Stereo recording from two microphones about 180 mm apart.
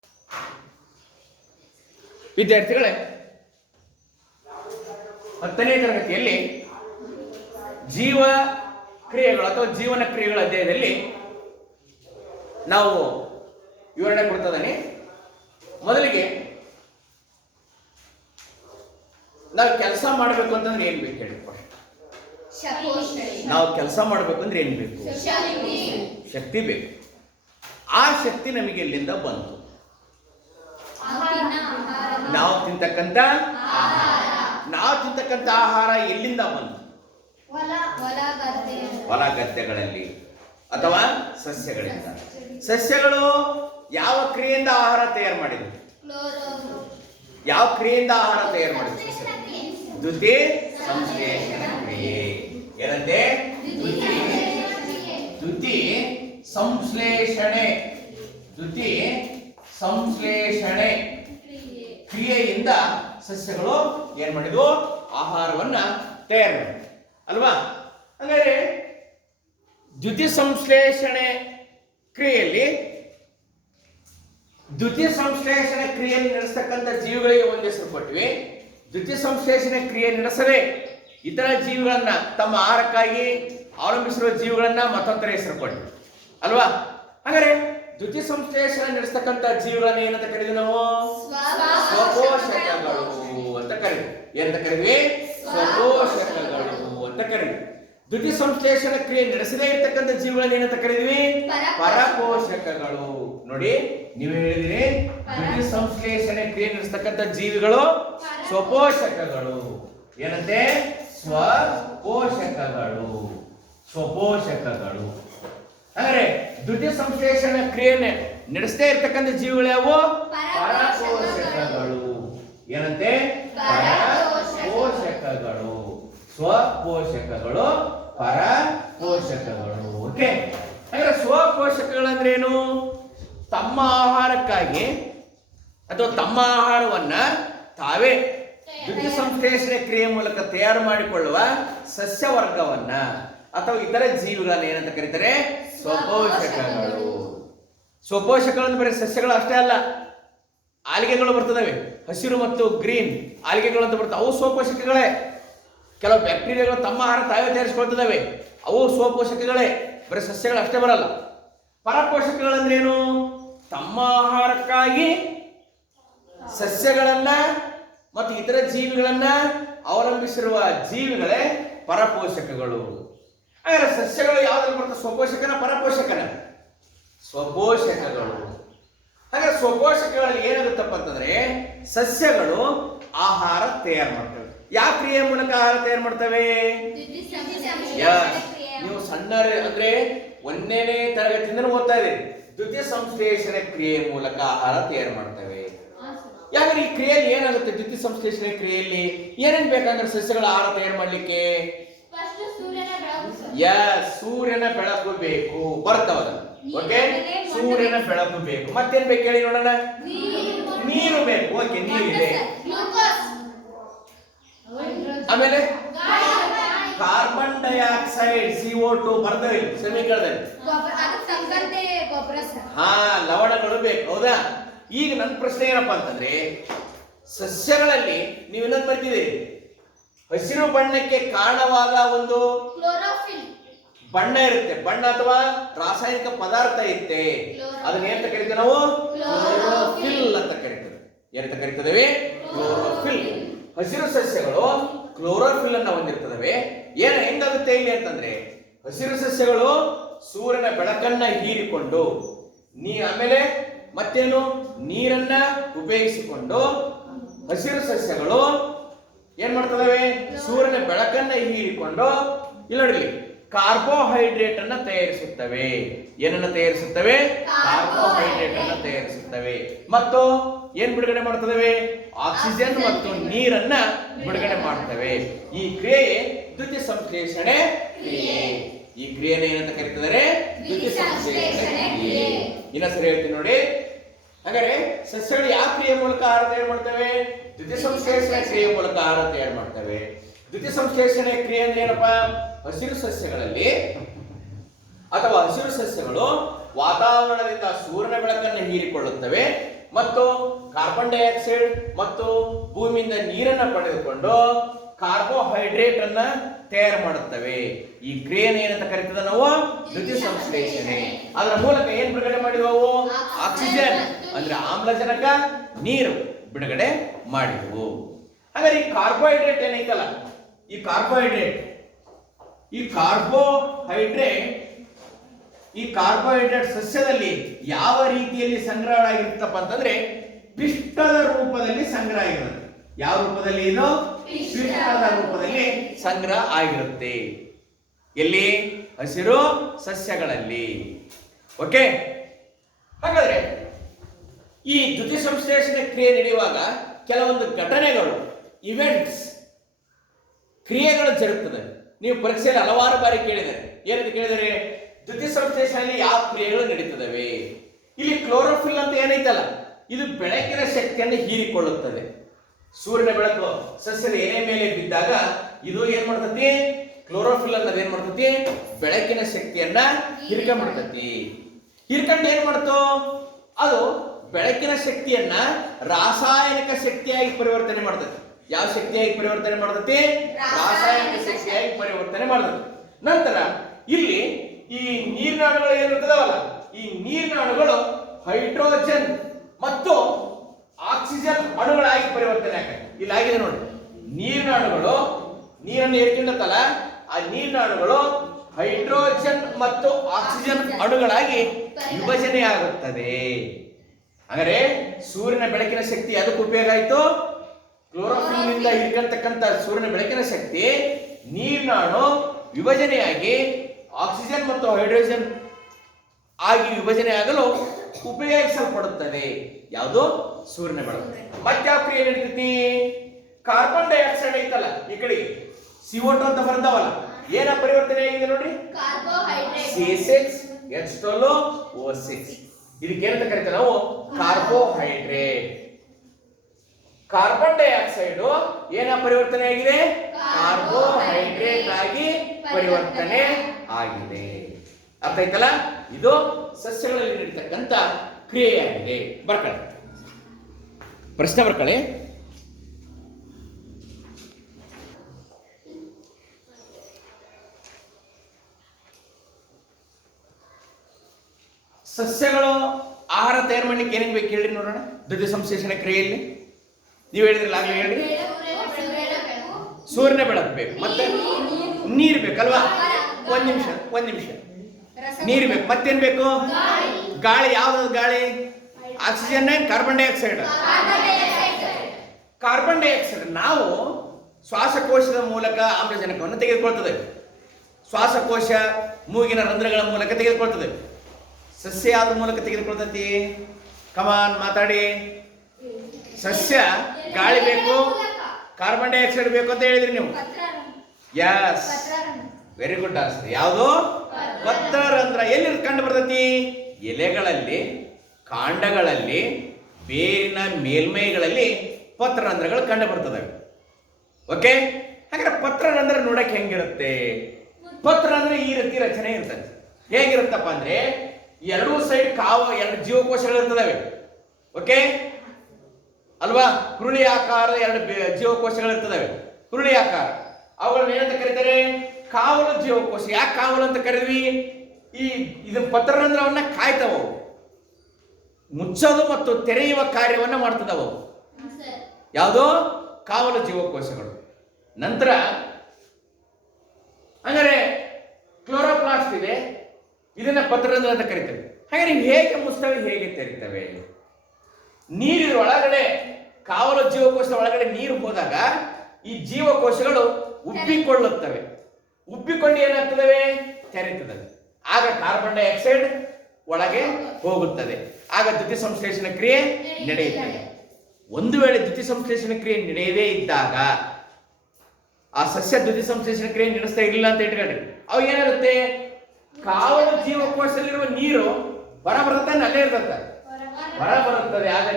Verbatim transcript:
ವಿದ್ಯಾರ್ಥಿಗಳೇ, ಹತ್ತನೇ ತರಗತಿಯಲ್ಲಿ ಜೀವ ಕ್ರಿಯೆಗಳು ಅಥವಾ ಜೀವನ ಕ್ರಿಯೆಗಳ ಅಧ್ಯಾಯದಲ್ಲಿ ನಾವು ವಿವರಣೆ ಕೊಡ್ತದೇನೆ. ಮೊದಲಿಗೆ ನಾವು ಕೆಲಸ ಮಾಡಬೇಕು ಅಂತಂದ್ರೆ ಏನ್ ಬೇಕು ಹೇಳಿ? ನಾವು ಕೆಲಸ ಮಾಡಬೇಕು ಅಂದ್ರೆ ಏನ್ ಬೇಕು? ಶಕ್ತಿ ಬೇಕು. ಆ ಶಕ್ತಿ ನಮಗೆ ಎಲ್ಲಿಂದ ಬಂತು? ನಾವು ತಿಂತಕ್ಕಂತ ನಾವು ತಿಂತಕ್ಕಂತ ಆಹಾರ ಎಲ್ಲಿಂದ ಬಂತು? ಹೊಲ ಗದ್ದೆಗಳಲ್ಲಿ ಅಥವಾ ಸಸ್ಯಗಳಿಂದ. ಸಸ್ಯಗಳು ಯಾವ ಕ್ರಿಯೆಯಿಂದ ಆಹಾರ ತಯಾರು ಮಾಡಿದ್ವು? ಯಾವ ಕ್ರಿಯೆಯಿಂದ ಆಹಾರ ತಯಾರು ಮಾಡಿದ್ವು? ದ್ಯುತಿ ಸಂಶ್ಲೇಷಣ ಕ್ರಿಯೆ. ಏನಂತೆ? ದ್ಯುತಿ ಸಂಶ್ಲೇಷಣೆ. ದ್ಯುತಿ ಸಂಶ್ಲೇಷಣೆ ಕ್ರಿಯೆಯಿಂದ ಸಸ್ಯಗಳು ಏನ್ ಮಾಡಿದ್ವು? ಆಹಾರವನ್ನ ತಯಾರು ಮಾಡಿದ್ವು ಅಲ್ವಾ? ಹಾಗಾದ್ರೆ ದ್ಯುತಿ ಸಂಶ್ಲೇಷಣೆ ಕ್ರಿಯೆಯಲ್ಲಿ ದ್ಯುತಿ ಸಂಶ್ಲೇಷಣೆ ಕ್ರಿಯೆಯನ್ನು ನಡೆಸತಕ್ಕಂಥ ಜೀವಿಗಳಿಗೆ ಒಂದು ಹೆಸರು ಕೊಟ್ವಿ. ದ್ಯುತಿ ಸಂಶ್ಲೇಷಣೆ ಕ್ರಿಯೆ ನಡೆಸದೆ ಇತರ ಜೀವಿಗಳನ್ನ ತಮ್ಮ ಆಹಾರಕ್ಕಾಗಿ ಅವಲಂಬಿಸಿರುವ ಜೀವಿಗಳನ್ನ ಮತ್ತೊಂದರ ಹೆಸರು ಕೊಟ್ವಿ ಅಲ್ವಾ? ಹಾಗಾದ್ರೆ ದ್ಯುತಿ ಸಂಶ್ಲೇಷಣೆ ನಡೆಸತಕ್ಕಂಥ ಜೀವಿಗಳನ್ನ ಏನಂತ ಕರೀತೀವಿ ನಾವು? ಸ್ವಕೋಶಕಗಳು ಅಂತ ಕರೀತೀವಿ. ಏನಂತ ಕರೀತೀವಿ? ಸ್ವಕೋಶಕಗಳು ಅಂತ ಕರೀತೀವಿ. ದ್ಯುತಿ ಸಂಶ್ಲೇಷಣ ಕ್ರಿಯೆ ನಡೆಸದೇ ಇರತಕ್ಕಂಥ ಜೀವಿಗಳನ್ನ ಏನಂತ ಕರೀತೀವಿ? ಪರಕೋಶಕಗಳು. ನೋಡಿ, ನೀವು ಹೇಳಿದಿರಿ ದ್ಯುತಿ ಸಂಶ್ಲೇಷಣೆ ಕ್ರಿಯೆ ನಡೆಸತಕ್ಕಂಥ ಜೀವಿಗಳು ಸ್ವಪೋಷಕಗಳು. ಏನಂತೆ? ಸ್ವಪೋಷಕಗಳು. ಸ್ವಪೋಷಕಗಳು. ಅಂದ್ರೆ ದ್ಯುತಿ ಸಂಶ್ಲೇಷಣ ಕ್ರಿಯೆನೆ ನಡೆಸದೇ ಇರತಕ್ಕಂಥ ಜೀವಿಗಳು ಯಾವುವು? ಪರಕೋಶಕಗಳು. ಏನಂತೆ? ಪರಕೋಶಕಗಳು. ಸ್ವಪೋಷಕಗಳು, ಪರಪೋಷಕಗಳು. ಓಕೆ, ಹಾಗಾದ್ರೆ ಸ್ವಪೋಷಕಗಳಂದ್ರೇನು? ತಮ್ಮ ಆಹಾರಕ್ಕಾಗಿ ಅಥವಾ ತಮ್ಮ ಆಹಾರವನ್ನ ತಾವೇ ದ್ಯುತಿ ಸಂಶ್ಲೇಷಣೆ ಕ್ರಿಯೆ ಮೂಲಕ ತಯಾರು ಮಾಡಿಕೊಳ್ಳುವ ಸಸ್ಯ ವರ್ಗವನ್ನ ಅಥವಾ ಇತರ ಜೀವಿಗಳನ್ನ ಏನಂತ ಕರೀತಾರೆ? ಸ್ವಪೋಷಕಗಳು. ಸ್ವಪೋಷಕಗಳನ್ನು ಬರೀ ಸಸ್ಯಗಳು ಅಷ್ಟೇ ಅಲ್ಲ, ಆಲ್ಗೆಗಳು ಬರ್ತದವೆ, ಹಸಿರು ಮತ್ತು ಗ್ರೀನ್ ಆಲ್ಗೆಗಳು ಅಂತ ಬರ್ತವೆ, ಅವು ಸ್ವಪೋಷಕಗಳೇ. ಕೆಲವು ಬ್ಯಾಕ್ಟೀರಿಯಾಗಳು ತಮ್ಮ ಆಹಾರ ತಾವೇ ತಯಾರಿಸಿಕೊಳ್ತಿದ್ದಾವೆ, ಅವು ಸ್ವಪೋಷಕಗಳೇ, ಬರೀ ಸಸ್ಯಗಳು ಅಷ್ಟೇ ಬರಲ್ಲ. ಪರಪೋಷಕಗಳಂದ್ರೇನು? ತಮ್ಮ ಆಹಾರಕ್ಕಾಗಿ ಸಸ್ಯಗಳನ್ನ ಮತ್ತು ಇತರ ಜೀವಿಗಳನ್ನ ಅವಲಂಬಿಸಿರುವ ಜೀವಿಗಳೇ ಪರಪೋಷಕಗಳು. ಹಾಗಾದ್ರೆ ಸಸ್ಯಗಳು ಯಾವ್ದ್ರಲ್ಲಿ ಬರ್ತವೆ? ಸ್ವಪೋಷಕನ ಪರಪೋಷಕನ? ಸ್ವಪೋಷಕಗಳು. ಹಾಗಾದ್ರೆ ಸ್ವಪೋಷಕಗಳಲ್ಲಿ ಏನಾಗುತ್ತಪ್ಪ ಅಂತಂದ್ರೆ ಸಸ್ಯಗಳು ಆಹಾರ ತಯಾರು ಮಾಡ್ತವೆ. ಯಾವ ಕ್ರಿಯೆ ಮೂಲಕ ಆಹಾರ ತಯಾರು ಮಾಡ್ತವೆ? ನೀವು ಸಣ್ಣ ಅಂದ್ರೆ ಒಂದನೇ ತರಗತಿಯಿಂದ ಓದ್ತಾ ಇದ್ದೀರಿ. ದ್ಯುತಿ ಸಂಶ್ಲೇಷಣೆ ಕ್ರಿಯೆ ಮೂಲಕ ಆಹಾರ ತಯಾರು ಮಾಡ್ತವೆ. ಯಾಕಂದ್ರೆ ಈ ಕ್ರಿಯೆಯಲ್ಲಿ ಏನಾಗುತ್ತೆ? ದ್ಯುತಿ ಸಂಶ್ಲೇಷಣೆ ಕ್ರಿಯೆಯಲ್ಲಿ ಏನೇನ್ ಬೇಕಂದ್ರೆ ಸಸ್ಯಗಳ ಆಹಾರ ತಯಾರು ಮಾಡ್ಲಿಕ್ಕೆ ಸೂರ್ಯನ ಬೆಳಕು ಬೇಕು. ಬರ್ತಾವದ ಓಕೆ, ಸೂರ್ಯನ ಬೆಳಕು ಬೇಕು. ಮತ್ತೇನ್ ಬೇಕು ಹೇಳಿ ನೋಡೋಣ? ನೀರು ಬೇಕು. ಓಕೆ, ನೀರಿದೆ. ಆಮೇಲೆ carbon dioxide C O to ಬರ್ತವೆ ಸಮೀಕರಣದಲ್ಲಿ. ಹಾ, ಲವಣಗಳು ಬೇಕು. ಹೌದಾ? ಈಗ ನನ್ನ ಪ್ರಶ್ನೆ ಏನಪ್ಪಾ ಅಂತಂದ್ರೆ, ಸಸ್ಯಗಳಲ್ಲಿ ನೀವು ಇನ್ನೊಂದು ಬರ್ತಿದ್ದೀರಿ, ಹಸಿರು ಬಣ್ಣಕ್ಕೆ ಕಾರಣವಾದ ಒಂದು ಬಣ್ಣ ಇರುತ್ತೆ, ಬಣ್ಣ ಅಥವಾ ರಾಸಾಯನಿಕ ಪದಾರ್ಥ ಇರುತ್ತೆ. ಅದನ್ನ ಏನಂತ ಕರಿತೀವಿ ನಾವು? ಕ್ಲೋರೋಫಿಲ್ ಅಂತ ಕರಿತೀವಿ. ಏನಂತ ಕರಿತೇವೆ? ಕ್ಲೋರೋಫಿಲ್. ಹಸಿರು ಸಸ್ಯಗಳು ಕ್ಲೋರೋಫಿಲ್ ಅನ್ನ ಹೊಂದಿರ್ತವೆ. ಏನ ಹೆಂಗಾಗುತ್ತೆ ಇಲ್ಲಿ ಅಂತಂದ್ರೆ, ಹಸಿರು ಸಸ್ಯಗಳು ಸೂರ್ಯನ ಬೆಳಕನ್ನ ಹೀರಿಕೊಂಡು ನೀ ಆಮೇಲೆ ಮತ್ತೇನು ನೀರನ್ನ ಉಪಯೋಗಿಸಿಕೊಂಡು ಹಸಿರು ಸಸ್ಯಗಳು ಏನ್ ಮಾಡ್ತವೆ? ಸೂರ್ಯನ ಬೆಳಕನ್ನ ಹೀರಿಕೊಂಡು ಇಲ್ಲಿ ನೋಡಿ ಕಾರ್ಬೋಹೈಡ್ರೇಟ್ ಅನ್ನ ತಯಾರಿಸುತ್ತವೆ. ಏನನ್ನ ತಯಾರಿಸುತ್ತವೆ? ಕಾರ್ಬೋಹೈಡ್ರೇಟ್ ಅನ್ನ ತಯಾರಿಸುತ್ತವೆ. ಮತ್ತು ಏನ್ ಬಿಡುಗಡೆ ಮಾಡ್ತವೆ? ಆಕ್ಸಿಜನ್ ಮತ್ತು ನೀರನ್ನ ಬಿಡುಗಡೆ ಮಾಡ್ತವೆ. ಈ ಕ್ರಿಯೆ ದ್ಯುತಿ ಸಂಶ್ಲೇಷಣೆ ಕ್ರಿಯೆ. ಈ ಕ್ರಿಯೆನ ಏನಂತ ಕರೀತಾರೆ? ದ್ಯುತಿ ಸಂಶ್ಲೇಷಣೆ ಕ್ರಿಯೆ. ಇನ್ನೊಂದ್ಸರಿ ಹೇಳ್ತೀನಿ ನೋಡಿ. ಹಾಗಾದ್ರೆ ಸಸ್ಯಗಳು ಯಾವ ಕ್ರಿಯೆ ಮೂಲಕ ಆಹಾರ ತಯಾರು ಮಾಡ್ತವೆ? ದ್ಯುತಿ ಸಂಶ್ಲೇಷಣೆ ಕ್ರಿಯೆ ಮೂಲಕ ಆಹಾರ ತಯಾರು ಮಾಡ್ತವೆ. ದ್ಯುತಿ ಸಂಶ್ಲೇಷಣೆ ಕ್ರಿಯೆ ಅಂದ್ರೆ ಏನಪ್ಪಾ? ಹಸಿರು ಸಸ್ಯಗಳಲ್ಲಿ ಅಥವಾ ಹಸಿರು ಸಸ್ಯಗಳು ವಾತಾವರಣದಿಂದ ಸೂರ್ಯನ ಬೆಳಕನ್ನು ಹೀರಿಕೊಳ್ಳುತ್ತವೆ ಮತ್ತು ಕಾರ್ಬನ್ ಡೈಆಕ್ಸೈಡ್ ಮತ್ತು ಭೂಮಿಯಿಂದ ನೀರನ್ನು ಪಡೆದುಕೊಂಡು ಕಾರ್ಬೋಹೈಡ್ರೇಟ್ ಅನ್ನ ತಯಾರು ಮಾಡುತ್ತವೆ. ಈ ಕ್ರಿಯೆಯನ್ನು ಏನಂತ ಕರೀತದ ನಾವು ದ್ಯುತಿ ಸಂಶ್ಲೇಷಣೆ. ಅದರ ಮೂಲಕ ಏನ್ ಬಿಡುಗಡೆ ಮಾಡಿದವು? ಆಕ್ಸಿಜನ್ ಅಂದ್ರೆ ಆಮ್ಲಜನಕ, ನೀರು ಬಿಡುಗಡೆ ಮಾಡಿದವು. ಹಾಗಾದ್ರೆ ಈ ಕಾರ್ಬೋಹೈಡ್ರೇಟ್ ಏನೈತಲ್ಲ, ಈ ಕಾರ್ಬೋಹೈಡ್ರೇಟ್ ಈ ಕಾರ್ಬೋಹೈಡ್ರೇಟ್ ಈ ಕಾರ್ಬೋಹೈಡ್ರೇಟ್ ಸಸ್ಯದಲ್ಲಿ ಯಾವ ರೀತಿಯಲ್ಲಿ ಸಂಗ್ರಹ ಆಗಿರುತ್ತಪ್ಪ ಅಂತಂದ್ರೆ ಪಿಷ್ಟದ ರೂಪದಲ್ಲಿ ಸಂಗ್ರಹ ಆಗಿರುತ್ತೆ. ಯಾವ ರೂಪದಲ್ಲಿ? ಇದು ಪಿಷ್ಟದ ರೂಪದಲ್ಲಿ ಸಂಗ್ರಹ ಆಗಿರುತ್ತೆ. ಎಲ್ಲಿ? ಹಸಿರು ಸಸ್ಯಗಳಲ್ಲಿ. ಓಕೆ, ಹಾಗಾದ್ರೆ ಈ ದ್ಯುತಿ ಸಂಶ್ಲೇಷಣೆ ಕ್ರಿಯೆ ನಡೆಯುವಾಗ ಕೆಲವೊಂದು ಘಟನೆಗಳು, ಇವೆಂಟ್ಸ್, ಕ್ರಿಯೆಗಳು ಜರುಗುತ್ತದೆ. ನೀವು ಪರೀಕ್ಷೆಯಲ್ಲಿ ಹಲವಾರು ಬಾರಿ ಕೇಳಿದರೆ ಏನಂತ ಕೇಳಿದರೆ ದ್ಯುತಿ ಸಂಶ್ಲೇಷಣೆಯಲ್ಲಿ ಯಾವ ಕ್ರಿಯೆಗಳು ನಡೀತದವೆ. ಇಲ್ಲಿ ಕ್ಲೋರೋಫಿಲ್ ಅಂತ ಏನೈತಲ್ಲ, ಇದು ಬೆಳಕಿನ ಶಕ್ತಿಯನ್ನು ಹೀರಿಕೊಳ್ಳುತ್ತದೆ. ಸೂರ್ಯನ ಬೆಳಕು ಸಸ್ಯದ ಎಲೆ ಮೇಲೆ ಬಿದ್ದಾಗ ಇದು ಏನ್ ಮಾಡ್ತತಿ? ಕ್ಲೋರೋಫಿಲ್ ಅನ್ನೋದು ಏನ್ ಮಾಡ್ತತಿ? ಬೆಳಕಿನ ಶಕ್ತಿಯನ್ನ ಹೀರಿಕೊಂಡ್ಬಿಡ್ತತಿ. ಹೀರ್ಕೊಂಡು ಏನ್ ಮಾಡ್ತು? ಅದು ಬೆಳಕಿನ ಶಕ್ತಿಯನ್ನ ರಾಸಾಯನಿಕ ಶಕ್ತಿಯಾಗಿ ಪರಿವರ್ತನೆ ಮಾಡ್ತತಿ. ಯಾವ ಶಕ್ತಿಯಾಗಿ ಪರಿವರ್ತನೆ ಮಾಡ್ತತಿ? ರಾಸಾಯನಿಕ ಶಕ್ತಿಯಾಗಿ ಪರಿವರ್ತನೆ ಮಾಡ್ತತಿ. ನಂತರ ಇಲ್ಲಿ ಈ ನೀರಿನ ಅಣುಗಳು ಏನಿರ್ತದವಲ್ಲ, ಈ ನೀರಿನ ಅಣುಗಳು ಹೈಡ್ರೋಜನ್ ಮತ್ತು ಆಕ್ಸಿಜನ್ ಅಣುಗಳಾಗಿ ಪರಿವರ್ತನೆ ಆಗ್ತದೆ. ಇಲ್ಲಿ ಆಗಿದೆ ನೋಡಿ, ನೀರಿನ ಅಣುಗಳು ನೀರನ್ನು ಏರ್ಕೊಂಡತ್ತಲ್ಲ, ಆ ನೀರಿನ ಅಣುಗಳು ಹೈಡ್ರೋಜನ್ ಮತ್ತು ಆಕ್ಸಿಜನ್ ಅಣುಗಳಾಗಿ ವಿಭಜನೆ ಆಗುತ್ತದೆ. ಹಾಗಾದ್ರೆ ಸೂರ್ಯನ ಬೆಳಕಿನ ಶಕ್ತಿ ಅದಕ್ಕೆ ಉಪಯೋಗ ಆಯ್ತು. ಕ್ಲೋರೋಫಿಲ್ ನಿಂದ ಇರ್ತಕ್ಕಂಥ ಸೂರ್ಯನ ಬೆಳಕಿನ ಶಕ್ತಿ ನೀರಿನ ಅಣು ವಿಭಜನೆಯಾಗಿ ಆಕ್ಸಿಜನ್ ಮತ್ತು ಹೈಡ್ರೋಜನ್ ಆಗಿ ವಿಭಜನೆ ಆಗಲು ಉಪಯೋಗಿಸಲ್ಪಡುತ್ತದೆ. ಯಾವುದು? ಸೂರ್ಯನ ಬೆಳಕು. ಮತ್ತೆ ಯಾವ ಕ್ರಿಯೆ ನಡೀತೈತಿ? ಕಾರ್ಬನ್ ಡೈಆಕ್ಸೈಡ್ ಐತಲ್ಲ ಈ ಕಡೆಗೆ, ಸಿ ಓ ಟು ಅಂತ ಬರ್ತಾವಲ್ಲ, ಏನ ಪರಿವರ್ತನೆ ಆಗಿದೆ ನೋಡಿ? ಸಿ ಸಿಕ್ಸ್ ಎಚ್ ಟ್ವೆಲ್ವ್ ಓ ಸಿಕ್ಸ್. ಇದಕ್ಕೆ ಏನಂತ ಕರಿತೀವಿ ನಾವು? ಕಾರ್ಬೋಹೈಡ್ರೇಟ್. ಕಾರ್ಬನ್ ಡೈಆಕ್ಸೈಡ್ ಏನ ಪರಿವರ್ತನೆ ಆಗಿದೆ? ಕಾರ್ಬೋಹೈಡ್ರೇಟ್ ಆಗಿ ಪರಿವರ್ತನೆ ಆಗಿದೆ. ಅರ್ಥ ಆಯ್ತಲ್ಲ? ಇದು ಸಸ್ಯಗಳಲ್ಲಿ ನಡೀತಕ್ಕಂಥ ಕ್ರಿಯೆಯಾಗಿದೆ. ಬರ್ಕಳೆ ಪ್ರಶ್ನೆ ಬರ್ಕಳೆ. ಸಸ್ಯಗಳು ಆಹಾರ ತಯಾರು ಮಾಡ್ಲಿಕ್ಕೆ ಏನೇನು ಬೇಕು ಹೇಳ್ರಿ ನೋಡೋಣ. ದ್ಯುತಿ ಸಂಶ್ಲೇಷಣೆ ಕ್ರಿಯೆಯಲ್ಲಿ ನೀವು ಹೇಳಿದ್ರಲ್ಲ ಆಗ್ಲೇ ಹೇಳ್ರಿ. ಸೂರ್ಯನ ಬೆಳಕು ಬೇಕು, ಮತ್ತೆ ನೀರು ಬೇಕಲ್ವಾ? ಒಂದ್ ನಿಮಿಷ ಒಂದ್ ನಿಮಿಷ ನೀರು ಬೇಕು, ಮತ್ತೇನ್ ಬೇಕು? ಗಾಳಿ. ಯಾವ್ದು ಗಾಳಿ? Oxygen, carbon dioxide. Carbon dioxide ನಾವು ಶ್ವಾಸಕೋಶದ ಮೂಲಕ ಆಮ್ಲಜನಕವನ್ನು ತೆಗೆದುಕೊಳ್ತದೆ. ಶ್ವಾಸಕೋಶ ಮೂಗಿನ ರಂಧ್ರಗಳ ಮೂಲಕ ತೆಗೆದುಕೊಳ್ತದೆ. ಸಸ್ಯ ಯಾವ್ದ್ರ ಮೂಲಕ ತೆಗೆದುಕೊಳ್ತತಿ? ಕಮಾನ್ ಮಾತಾಡಿ. ಸಸ್ಯ ಗಾಳಿ ಬೇಕು, ಕಾರ್ಬನ್ ಡೈಆಕ್ಸೈಡ್ ಬೇಕು ಅಂತ ಹೇಳಿದ್ರಿ ನೀವು. Yes, very good answer. ಯಾವುದು? ಪತ್ರರಂಧ್ರ. ಎಲ್ಲಿ ಕಂಡು ಬರ್ತತಿ? ಎಲೆಗಳಲ್ಲಿ, ಕಾಂಡಗಳಲ್ಲಿ, ಬೇರಿನ ಮೇಲ್ಮೈಗಳಲ್ಲಿ ಪತ್ರರಂಧ್ರಗಳು ಕಂಡು ಬರ್ತದೆ. ಓಕೆ, ಹಾಗಾದ್ರೆ ಪತ್ರರಂಧ್ರ ನೋಡಕ್ಕೆ ಹೆಂಗಿರುತ್ತೆ? ಪತ್ರರಂಧ್ರ ಈ ರೀತಿ ರಚನೆ ಇರ್ತದೆ. ಹೇಗಿರುತ್ತಪ್ಪ ಅಂದ್ರೆ ಎರಡೂ ಸೈಡ್ ಕಾವು ಎರಡು ಜೀವಕೋಶಗಳು ಇರ್ತದವೆ. ಓಕೆ ಅಲ್ವಾ? ಹುರುಳಿ ಆಕಾರದ ಎರಡು ಜೀವಕೋಶಗಳು ಇರ್ತದವೆ. ಹುರುಳಿ ಆಕಾರ ಅವುಗಳನ್ನ ಏನಂತ ಕರೀತಾರೆ? ಕಾವಲು ಜೀವಕೋಶ. ಯಾಕೆ ಕಾವಲು ಅಂತ ಕರೀದ್ವಿ? ಈ ಇದು ಪತ್ರರಂಧ್ರವನ್ನ ಕಾಯ್ತಾವ, ಮುಚ್ಚೋದು ಮತ್ತು ತೆರೆಯುವ ಕಾರ್ಯವನ್ನ ಮಾಡ್ತದವ. ಯಾವುದು? ಕಾವಲು ಜೀವಕೋಶಗಳು. ನಂತರ ಹಂಗಾರೆ ಕ್ಲೋರೋಪ್ಲಾಸ್ಟ್ ಇದೆ, ಇದನ್ನ ಪತ್ರರಂಧ್ರ ಅಂತ ಕರೀತೇವೆ. ಹಾಗೆ ನೀವು ಹೇಗೆ ಮುಚ್ಚುತ್ತವೆ, ಹೇಗೆ ತೆರೀತವೆ? ನೀರಿನ ಒಳಗಡೆ, ಕಾವಲು ಜೀವಕೋಶದ ಒಳಗಡೆ ನೀರು ಹೋದಾಗ ಈ ಜೀವಕೋಶಗಳು ಉಬ್ಬಿಕೊಳ್ಳುತ್ತವೆ. ಉಬ್ಬಿಕೊಂಡು ಏನಾಗ್ತದವೆ? ತೆರೀತದೆ. ಆಗ ಕಾರ್ಬನ್ ಡೈಆಕ್ಸೈಡ್ ಒಳಗೆ ಹೋಗುತ್ತದೆ. ಆಗ ದ್ಯುತಿ ಸಂಶ್ಲೇಷಣೆ ಕ್ರಿಯೆ ನಡೆಯುತ್ತದೆ. ಒಂದು ವೇಳೆ ದ್ಯುತಿ ಸಂಶ್ಲೇಷಣೆ ಕ್ರಿಯೆ ನಡೆಯದೇ ಇದ್ದಾಗ, ಆ ಸಸ್ಯ ದ್ಯುತಿ ಸಂಶ್ಲೇಷಣೆ ಕ್ರಿಯೆ ನಡೆಸ್ತಾ ಇರಲಿಲ್ಲ ಅಂತ ಇಟ್ಕೊಂಡ್ರಿ, ಅವಾಗ ಏನಾಗುತ್ತೆ? ಕಾವಲು ಜೀವಕೋಶದಲ್ಲಿರುವ ನೀರು ಹೊರ ಬರುತ್ತೆ, ಅಲ್ಲೇ ಇರ್ತದೆ, ಹೊರ ಬರುತ್ತದೆ. ಆಗ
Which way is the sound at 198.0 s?
25° left (ahead or behind).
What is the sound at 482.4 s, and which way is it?
A woman's voice, 5° left (ahead or behind).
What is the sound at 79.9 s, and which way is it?
A man's voice, 10° left (ahead or behind).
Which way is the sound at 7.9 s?
10° left (ahead or behind).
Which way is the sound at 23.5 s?
15° left (ahead or behind).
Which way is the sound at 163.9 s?
10° right (ahead or behind).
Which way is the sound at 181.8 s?
10° left (ahead or behind).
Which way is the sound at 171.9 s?
5° right (ahead or behind).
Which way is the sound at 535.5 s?
Centre (ahead or behind).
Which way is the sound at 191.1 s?
25° left (ahead or behind).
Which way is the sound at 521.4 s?
5° left (ahead or behind).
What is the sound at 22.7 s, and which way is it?
A woman's voice, 55° right (ahead or behind).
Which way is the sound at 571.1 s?
5° left (ahead or behind).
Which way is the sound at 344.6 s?
25° left (ahead or behind).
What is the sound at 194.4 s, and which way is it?
Speech, 25° left (ahead or behind).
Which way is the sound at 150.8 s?
5° left (ahead or behind).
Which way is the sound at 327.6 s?
Centre (ahead or behind).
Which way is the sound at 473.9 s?
Centre (ahead or behind).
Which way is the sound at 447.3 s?
30° left (ahead or behind).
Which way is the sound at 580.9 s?
10° right (ahead or behind).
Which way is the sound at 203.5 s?
25° left (ahead or behind).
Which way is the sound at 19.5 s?
25° left (ahead or behind).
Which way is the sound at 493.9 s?
5° left (ahead or behind).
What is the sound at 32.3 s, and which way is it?
Speech, 15° left (ahead or behind).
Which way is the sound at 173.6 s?
10° right (ahead or behind).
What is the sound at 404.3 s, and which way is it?
A man's voice, 5° left (ahead or behind).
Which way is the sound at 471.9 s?
Centre (ahead or behind).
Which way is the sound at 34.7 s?
15° left (ahead or behind).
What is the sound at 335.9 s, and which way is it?
Speech, centre (ahead or behind).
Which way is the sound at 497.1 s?
5° left (ahead or behind).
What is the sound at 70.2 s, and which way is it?
Music, 45° left (ahead or behind).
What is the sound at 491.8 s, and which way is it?
Speech, centre (ahead or behind).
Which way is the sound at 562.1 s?
Centre (ahead or behind).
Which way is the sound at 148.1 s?
5° left (ahead or behind).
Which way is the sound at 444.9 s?
15° left (ahead or behind).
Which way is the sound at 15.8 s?
20° left (ahead or behind).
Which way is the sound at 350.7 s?
30° left (ahead or behind).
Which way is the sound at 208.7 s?
15° left (ahead or behind).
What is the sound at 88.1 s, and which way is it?
A man's voice, 25° left (ahead or behind).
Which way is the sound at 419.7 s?
20° left (ahead or behind).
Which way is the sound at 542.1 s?
Centre (ahead or behind).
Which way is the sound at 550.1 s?
5° right (ahead or behind).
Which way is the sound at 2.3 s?
30° left (ahead or behind).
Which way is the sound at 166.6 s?
20° left (ahead or behind).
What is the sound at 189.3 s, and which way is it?
Speech, 25° left (ahead or behind).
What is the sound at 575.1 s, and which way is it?
A man's voice, 5° left (ahead or behind).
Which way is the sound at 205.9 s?
20° left (ahead or behind).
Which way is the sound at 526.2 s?
5° left (ahead or behind).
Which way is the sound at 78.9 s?
20° left (ahead or behind).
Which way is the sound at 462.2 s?
Centre (ahead or behind).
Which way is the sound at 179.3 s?
20° left (ahead or behind).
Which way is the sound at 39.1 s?
15° left (ahead or behind).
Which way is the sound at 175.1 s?
20° left (ahead or behind).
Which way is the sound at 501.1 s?
5° left (ahead or behind).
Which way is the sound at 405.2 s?
15° left (ahead or behind).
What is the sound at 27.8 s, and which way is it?
Speech, 10° left (ahead or behind).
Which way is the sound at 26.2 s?
15° left (ahead or behind).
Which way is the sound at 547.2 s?
Centre (ahead or behind).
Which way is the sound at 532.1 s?
5° left (ahead or behind).